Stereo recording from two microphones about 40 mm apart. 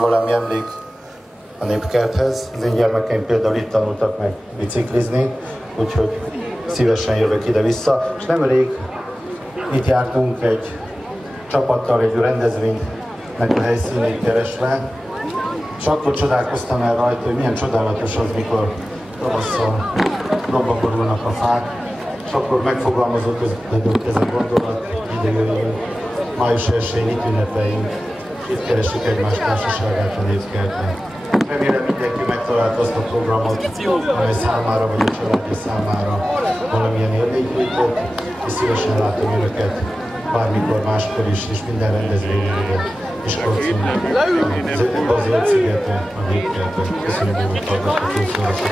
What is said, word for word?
Valami emlék a népkerthez, az én gyermekeim például itt tanultak meg biciklizni, úgyhogy szívesen jövök ide-vissza. És nemrég itt jártunk egy csapattal egy rendezvénynek a helyszínét keresve, és akkor csodálkoztam el rajta, hogy milyen csodálatos az, mikor tavasszal robba borulnak a fák, és akkor megfogalmazott ez a gondolat, ide jöjjön, május elsején itt ünnepeljünk, és itt keressük egymás társaságát a népkertben. Remélem mindenki megtalálta azt a programot, amely számára vagy a családja számára valamilyen élményt nyújtott, és szívesen látom önöket bármikor máskor is, és minden rendezvényen és Korcun, az Zöld Szigeten, a népkertben. Köszönöm, hogy meghallgattak.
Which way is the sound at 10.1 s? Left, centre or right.
Right.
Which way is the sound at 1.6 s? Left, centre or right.
Centre.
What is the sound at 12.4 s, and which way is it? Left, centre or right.
A man's voice, centre.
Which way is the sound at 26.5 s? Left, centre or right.
Right.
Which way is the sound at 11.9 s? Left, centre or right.
Centre.